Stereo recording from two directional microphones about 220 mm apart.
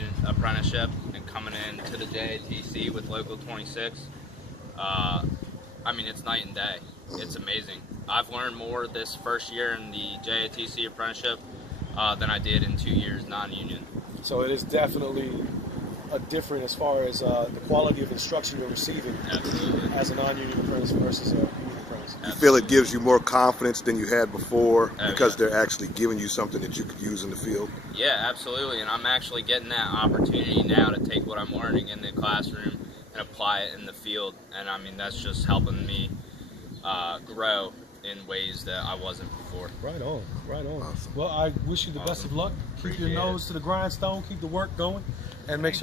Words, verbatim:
apprenticeship and coming into the J A T C with Local twenty-six, uh, I mean, it's night and day. It's amazing. I've learned more this first year in the J A T C apprenticeship uh, than I did in two years non-union. So it is definitely a different as far as uh, the quality of instruction you're receiving Absolutely. as a non-union apprentice versus a union apprentice. You feel it gives you more confidence than you had before oh, because yeah. they're actually giving you something that you could use in the field? Yeah, absolutely. And I'm actually getting that opportunity now to take what I'm learning in the classroom and apply it in the field. And I mean, that's just helping me uh, grow in ways that I wasn't before. Right on, right on. Awesome. Well, I wish you the awesome. best of luck. Keep Appreciate your nose it. to the grindstone, keep the work going, and make sure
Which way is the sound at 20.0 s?
20° right (ahead or behind).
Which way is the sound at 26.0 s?
15° left (ahead or behind).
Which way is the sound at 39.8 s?
35° right (ahead or behind).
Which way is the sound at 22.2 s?
Centre (ahead or behind).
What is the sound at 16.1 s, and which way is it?
Speech, 30° right (ahead or behind).